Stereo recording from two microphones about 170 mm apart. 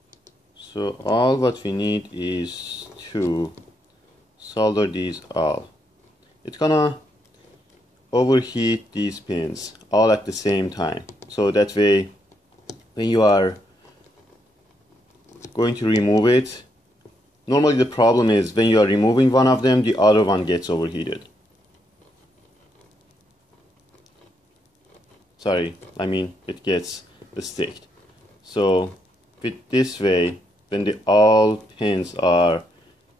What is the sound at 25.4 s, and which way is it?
Speech, 30° left (ahead or behind).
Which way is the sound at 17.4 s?
20° left (ahead or behind).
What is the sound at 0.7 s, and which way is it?
Speech, 25° left (ahead or behind).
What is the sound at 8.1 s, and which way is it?
Speech, 20° left (ahead or behind).